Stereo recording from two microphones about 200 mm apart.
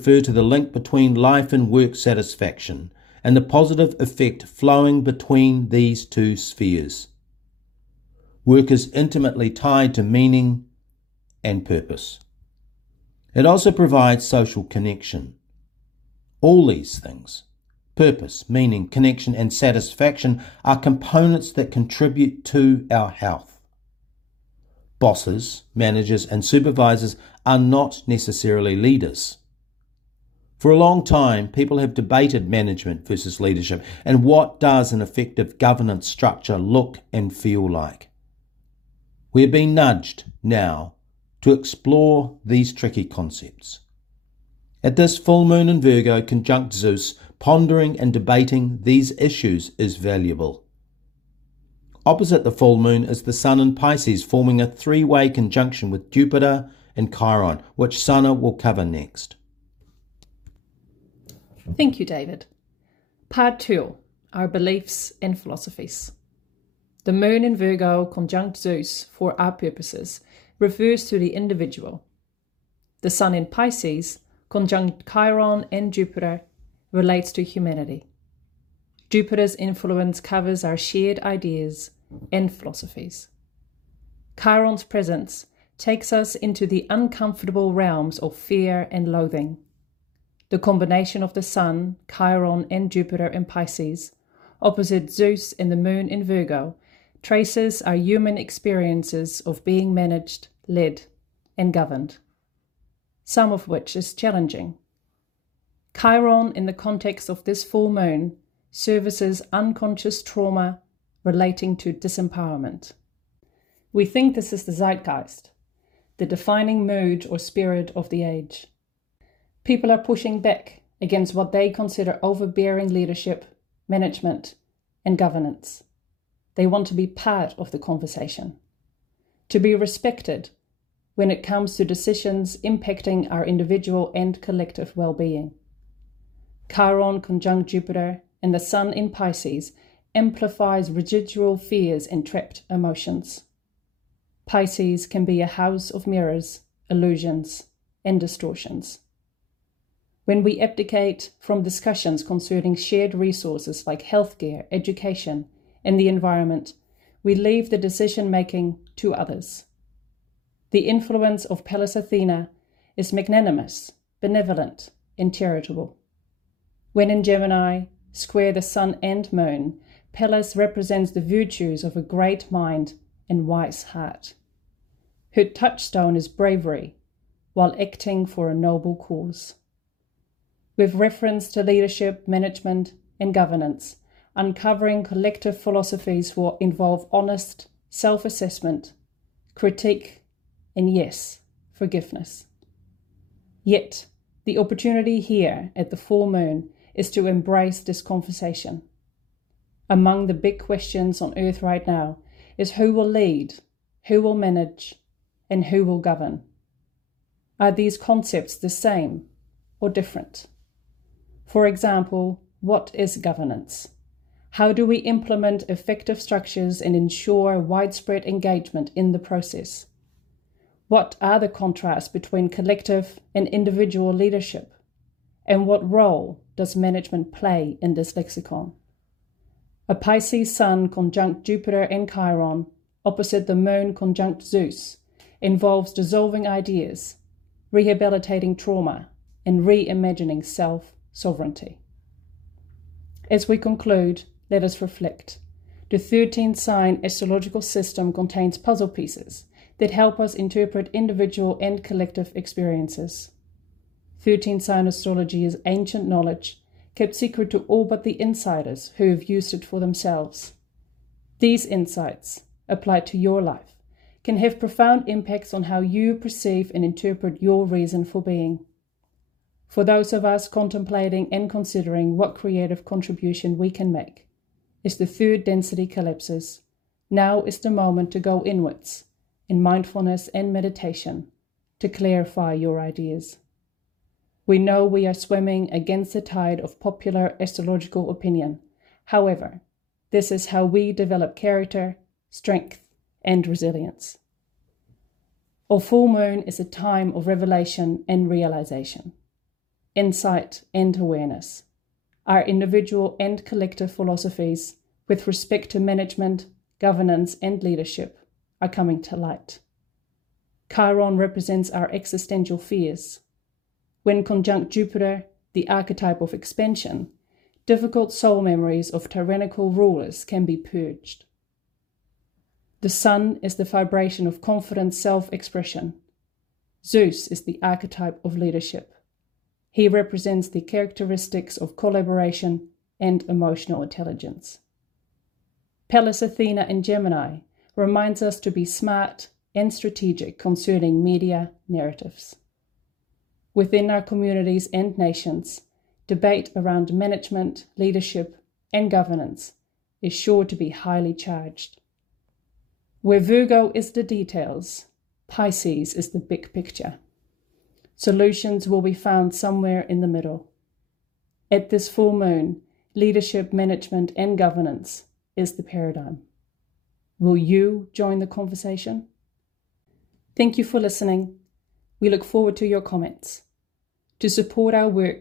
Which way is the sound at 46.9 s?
25° left (ahead or behind).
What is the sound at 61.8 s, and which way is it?
Speech, 45° left (ahead or behind).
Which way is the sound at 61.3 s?
40° left (ahead or behind).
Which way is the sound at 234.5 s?
45° left (ahead or behind).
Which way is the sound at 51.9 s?
25° left (ahead or behind).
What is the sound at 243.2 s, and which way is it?
Speech, 45° left (ahead or behind).